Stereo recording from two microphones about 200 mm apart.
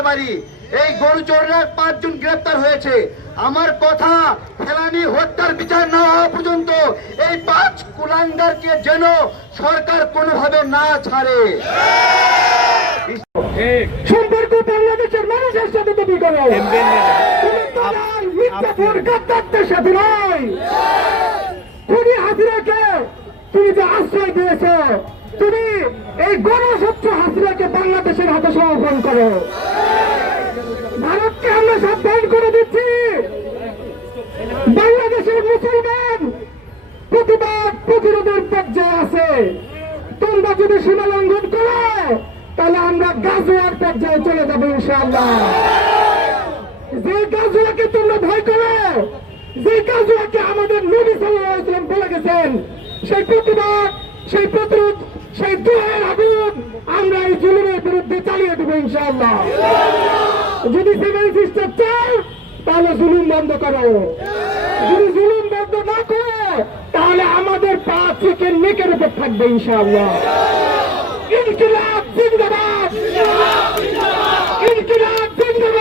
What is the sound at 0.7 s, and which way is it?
A man's voice, 50° left (ahead or behind).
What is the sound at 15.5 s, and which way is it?
Speech, 45° right (ahead or behind).